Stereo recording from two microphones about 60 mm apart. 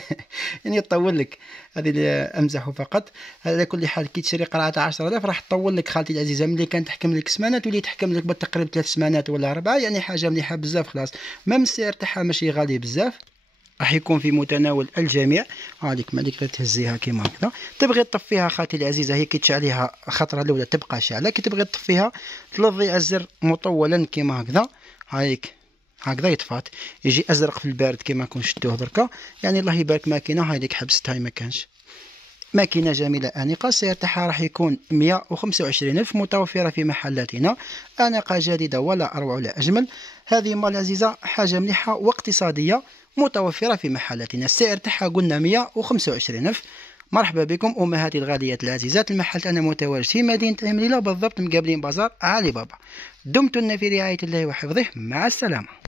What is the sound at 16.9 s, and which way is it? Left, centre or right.
Speech, right.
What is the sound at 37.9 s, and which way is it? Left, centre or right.
Speech, right.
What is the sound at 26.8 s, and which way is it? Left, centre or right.
Speech, right.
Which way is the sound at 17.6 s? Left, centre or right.
Right.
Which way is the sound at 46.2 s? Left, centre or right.
Right.